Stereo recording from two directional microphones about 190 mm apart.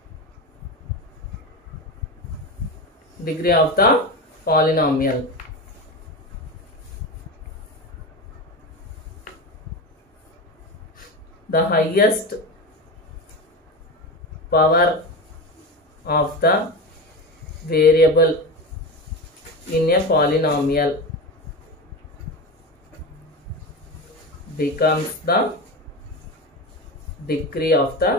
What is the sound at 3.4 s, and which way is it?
Speech, 50° left (ahead or behind).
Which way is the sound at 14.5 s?
55° left (ahead or behind).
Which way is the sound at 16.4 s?
55° left (ahead or behind).